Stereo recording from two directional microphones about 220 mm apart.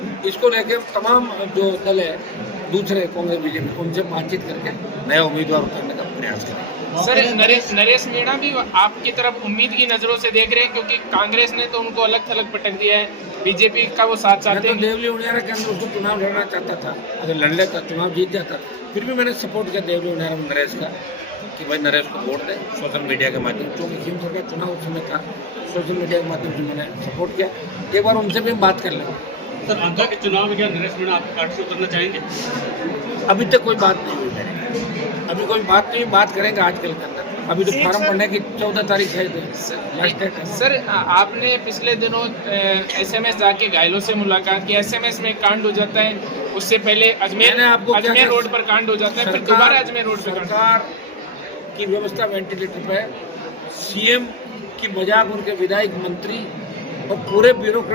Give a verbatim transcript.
इसको लेके तमाम जो दल है दूसरे कांग्रेस बीजेपी उनसे बातचीत करके नया उम्मीदवार उतारने का प्रयास करेंगे। सर नरेश नरेश मीणा भी आपकी तरफ उम्मीद की नज़रों से देख रहे हैं, क्योंकि कांग्रेस ने तो उनको अलग थलग पटक दिया है, बीजेपी का वो साथ चाहते हैं। तो देवली उनियारा के अंदर उसको चुनाव लड़ना चाहता था, अगर लड़ लेता चुनाव जीत जाता, फिर भी मैंने सपोर्ट किया देवली उनियारा में नरेश का कि भाई नरेश को वोट दें सोशल मीडिया के माध्यम से, क्योंकि खीम सरकार चुनाव उस समय था, सोशल मीडिया के माध्यम से मैंने सपोर्ट किया। एक बार उनसे भी बात कर लेंगे। सर आंध्रा के चुनाव में क्या नरेश मीणा आपकी पार्टी से उतरना चाहेंगे? अभी तक कोई बात नहीं हुई है, अभी कोई बात नहीं, बात करेंगे आजकल के अंदर। अभी तो फॉर्म भरने की चौदह तारीख है। सर आपने पिछले दिनों एसएमएस जाके घायलों से मुलाकात की, एसएमएस में कांड हो जाता है, उससे पहले अजमेर अजमेर रोड पर कांड हो जाता है, फिर दोबारा अजमेर रोड पर। सरकार की व्यवस्था वेंटिलेटर पे, सीएम की मजाक उनके विधायक मंत्री और पूरे ब्यूरोक्रेट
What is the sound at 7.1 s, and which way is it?
Speech, 15° right (ahead or behind).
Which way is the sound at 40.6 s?
20° right (ahead or behind).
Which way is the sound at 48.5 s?
20° right (ahead or behind).